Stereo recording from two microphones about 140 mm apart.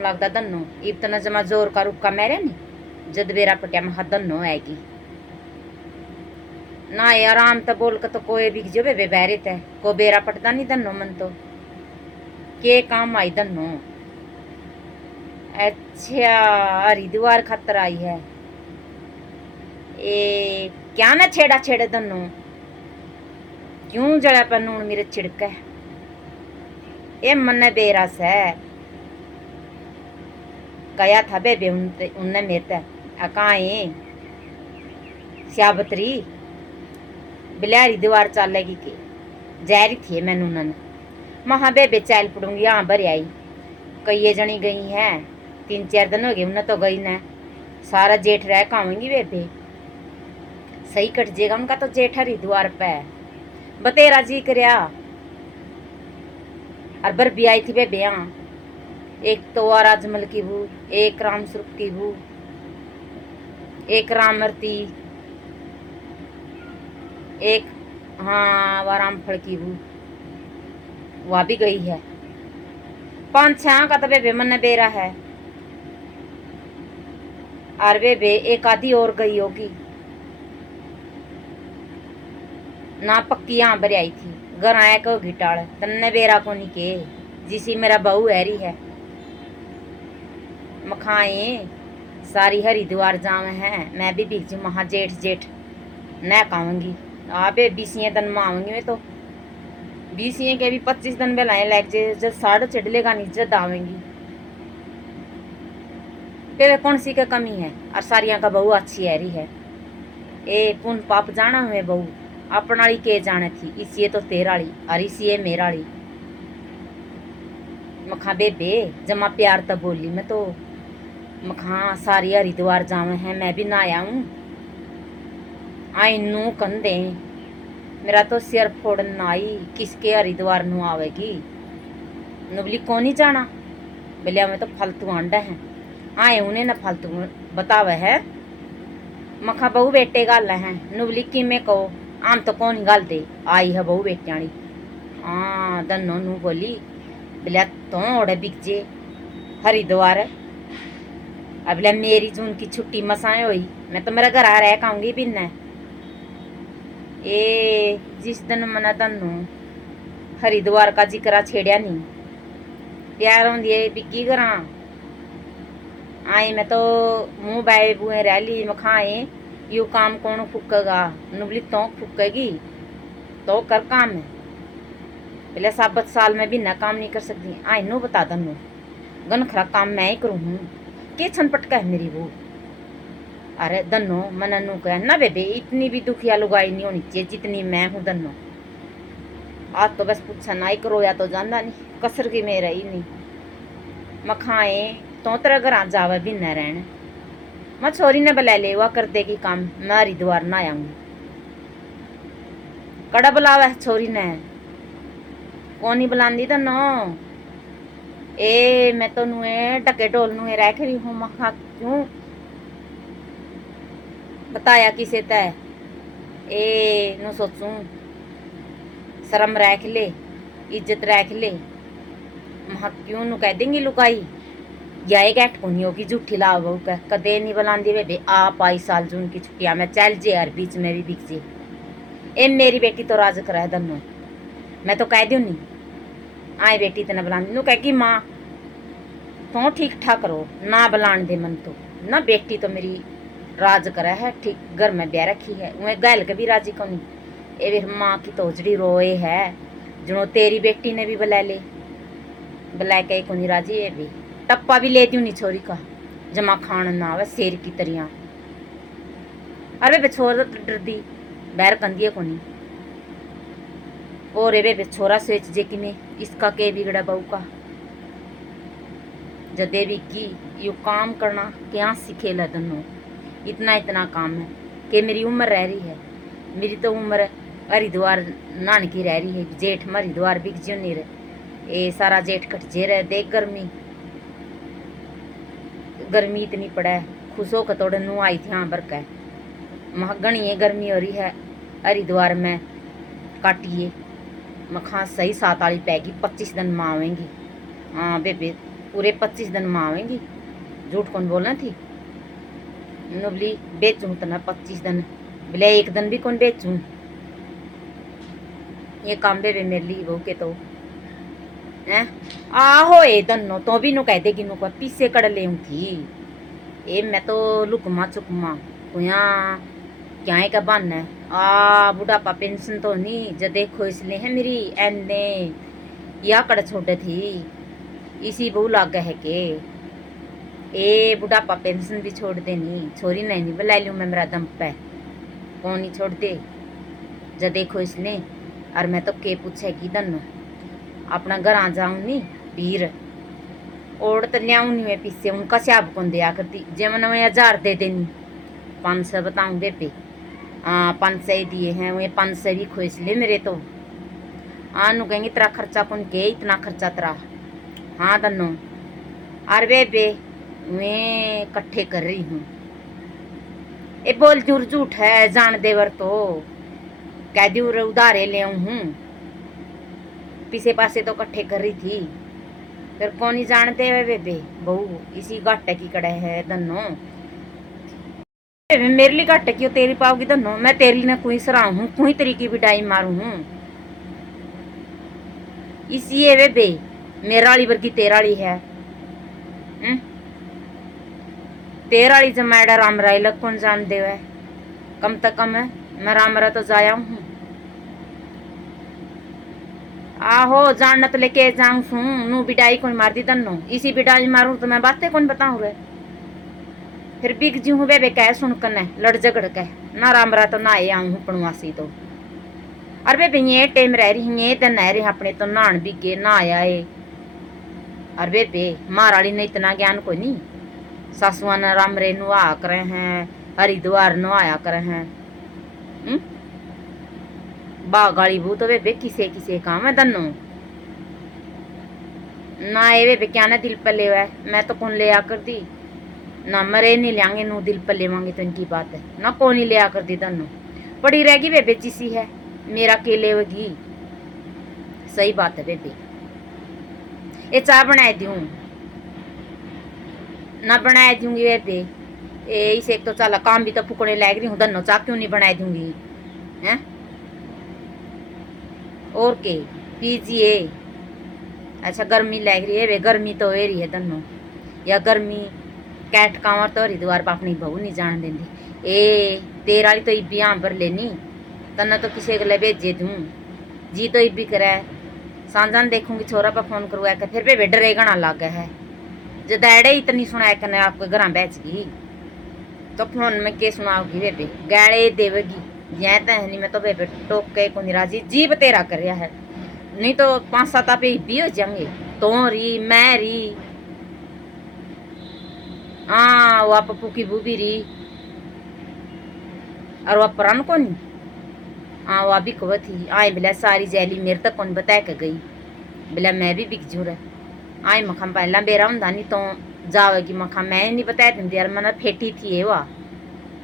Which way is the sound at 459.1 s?
20° right (ahead or behind).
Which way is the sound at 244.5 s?
20° right (ahead or behind).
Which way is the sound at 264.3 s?
20° right (ahead or behind).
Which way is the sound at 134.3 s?
20° right (ahead or behind).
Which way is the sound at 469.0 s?
20° right (ahead or behind).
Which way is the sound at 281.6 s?
15° right (ahead or behind).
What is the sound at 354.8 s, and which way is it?
A woman's voice, 20° right (ahead or behind).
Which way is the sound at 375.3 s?
20° right (ahead or behind).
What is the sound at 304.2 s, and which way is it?
Speech, 20° right (ahead or behind).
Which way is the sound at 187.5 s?
20° right (ahead or behind).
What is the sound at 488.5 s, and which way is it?
Speech, 20° right (ahead or behind).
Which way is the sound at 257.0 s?
30° right (ahead or behind).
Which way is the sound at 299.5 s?
25° right (ahead or behind).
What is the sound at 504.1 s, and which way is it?
A woman's voice, 20° right (ahead or behind).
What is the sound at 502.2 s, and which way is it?
A woman's voice, 20° right (ahead or behind).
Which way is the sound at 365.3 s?
25° right (ahead or behind).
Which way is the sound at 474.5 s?
20° right (ahead or behind).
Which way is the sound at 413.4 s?
20° right (ahead or behind).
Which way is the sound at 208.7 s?
20° right (ahead or behind).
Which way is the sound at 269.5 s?
20° right (ahead or behind).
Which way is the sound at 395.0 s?
20° right (ahead or behind).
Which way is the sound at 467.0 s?
20° right (ahead or behind).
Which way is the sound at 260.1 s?
20° right (ahead or behind).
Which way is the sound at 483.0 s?
20° right (ahead or behind).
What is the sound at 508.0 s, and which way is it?
A woman's voice, 25° right (ahead or behind).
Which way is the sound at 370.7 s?
25° right (ahead or behind).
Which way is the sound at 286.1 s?
20° right (ahead or behind).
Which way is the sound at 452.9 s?
25° right (ahead or behind).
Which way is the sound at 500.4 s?
20° right (ahead or behind).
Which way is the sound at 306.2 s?
20° right (ahead or behind).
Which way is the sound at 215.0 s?
65° right (ahead or behind).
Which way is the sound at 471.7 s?
20° right (ahead or behind).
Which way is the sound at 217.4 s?
20° right (ahead or behind).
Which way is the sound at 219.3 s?
25° right (ahead or behind).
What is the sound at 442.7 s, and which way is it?
A woman's voice, 25° right (ahead or behind).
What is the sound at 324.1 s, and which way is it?
A woman's voice, 15° left (ahead or behind).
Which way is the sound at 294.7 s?
20° right (ahead or behind).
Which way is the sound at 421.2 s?
20° right (ahead or behind).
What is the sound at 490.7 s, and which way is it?
A woman's voice, 20° right (ahead or behind).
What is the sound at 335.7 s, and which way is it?
Speech, 25° right (ahead or behind).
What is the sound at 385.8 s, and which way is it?
A woman's voice, 20° right (ahead or behind).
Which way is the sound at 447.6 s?
20° right (ahead or behind).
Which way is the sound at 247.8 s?
20° right (ahead or behind).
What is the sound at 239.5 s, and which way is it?
A woman's voice, 20° right (ahead or behind).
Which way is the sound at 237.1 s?
20° right (ahead or behind).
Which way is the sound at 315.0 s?
20° right (ahead or behind).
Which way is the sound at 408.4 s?
20° right (ahead or behind).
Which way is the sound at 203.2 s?
20° right (ahead or behind).